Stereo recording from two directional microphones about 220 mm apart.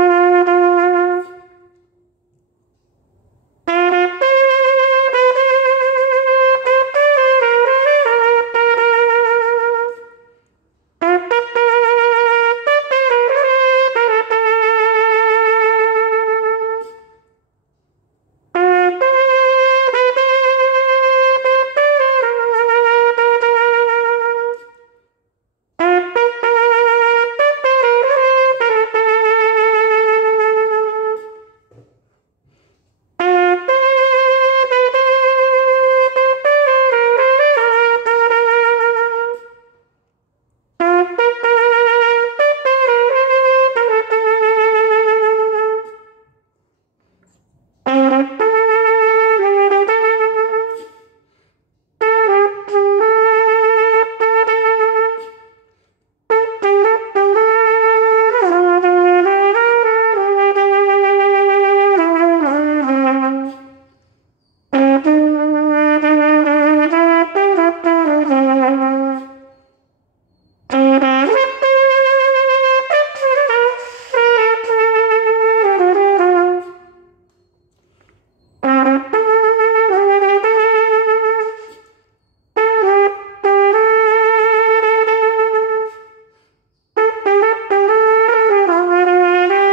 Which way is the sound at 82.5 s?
35° right (ahead or behind).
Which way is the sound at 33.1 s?
35° right (ahead or behind).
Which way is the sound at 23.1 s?
40° right (ahead or behind).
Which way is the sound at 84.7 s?
35° right (ahead or behind).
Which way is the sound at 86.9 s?
45° right (ahead or behind).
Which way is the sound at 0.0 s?
30° right (ahead or behind).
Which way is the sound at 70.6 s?
40° right (ahead or behind).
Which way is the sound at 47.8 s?
40° right (ahead or behind).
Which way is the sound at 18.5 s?
40° right (ahead or behind).